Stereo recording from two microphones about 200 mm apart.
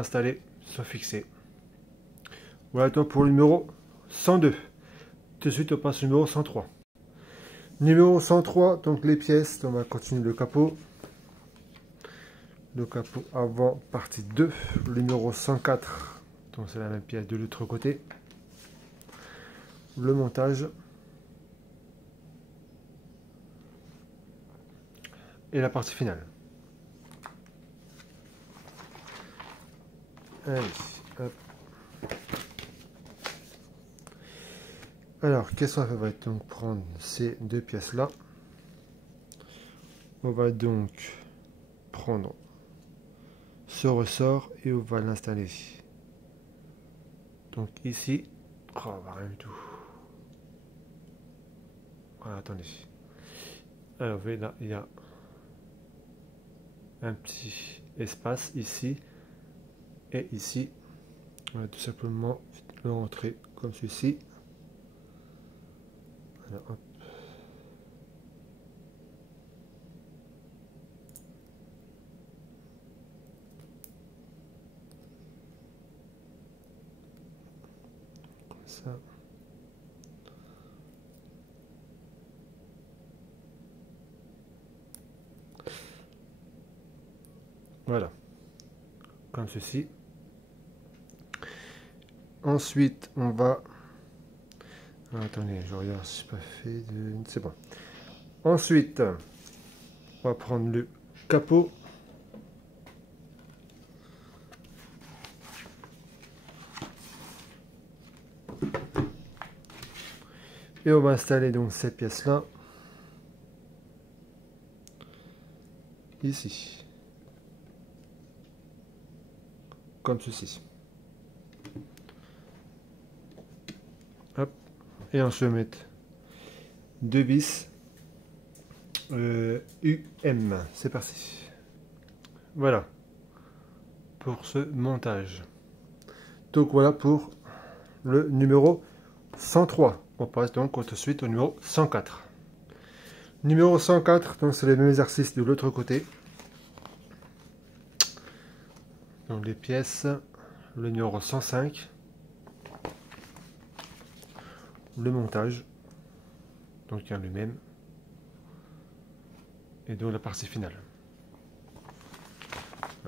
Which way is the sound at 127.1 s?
40° right (ahead or behind).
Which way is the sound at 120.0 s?
30° right (ahead or behind).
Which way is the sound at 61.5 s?
35° right (ahead or behind).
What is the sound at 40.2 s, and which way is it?
Speech, 45° right (ahead or behind).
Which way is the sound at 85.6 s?
30° right (ahead or behind).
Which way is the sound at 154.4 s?
5° right (ahead or behind).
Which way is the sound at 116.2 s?
20° right (ahead or behind).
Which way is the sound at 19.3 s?
10° right (ahead or behind).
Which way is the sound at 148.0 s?
5° right (ahead or behind).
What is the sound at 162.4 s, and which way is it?
Walk, 5° left (ahead or behind).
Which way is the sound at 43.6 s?
40° right (ahead or behind).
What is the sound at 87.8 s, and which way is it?
Speech, 30° right (ahead or behind).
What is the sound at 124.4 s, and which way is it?
Speech, centre (ahead or behind).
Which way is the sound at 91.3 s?
Centre (ahead or behind).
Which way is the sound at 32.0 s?
50° right (ahead or behind).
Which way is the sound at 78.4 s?
35° right (ahead or behind).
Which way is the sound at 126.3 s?
35° right (ahead or behind).